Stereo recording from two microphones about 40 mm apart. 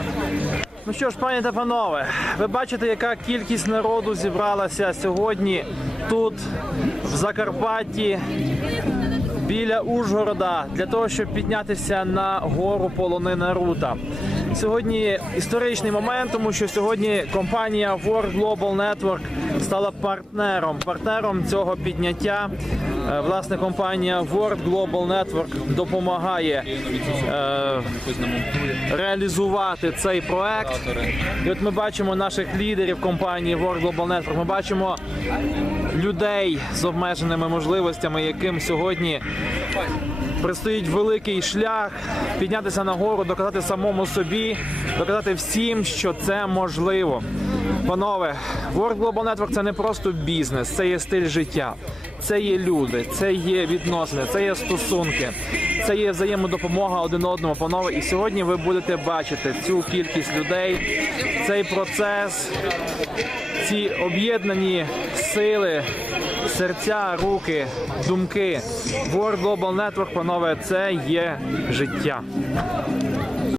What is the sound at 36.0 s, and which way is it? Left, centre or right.
Speech, centre.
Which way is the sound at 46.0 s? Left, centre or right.
Centre.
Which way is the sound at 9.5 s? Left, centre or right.
Centre.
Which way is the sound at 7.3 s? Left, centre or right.
Centre.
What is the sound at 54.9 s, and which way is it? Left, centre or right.
Speech, right.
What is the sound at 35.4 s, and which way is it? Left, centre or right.
Speech, right.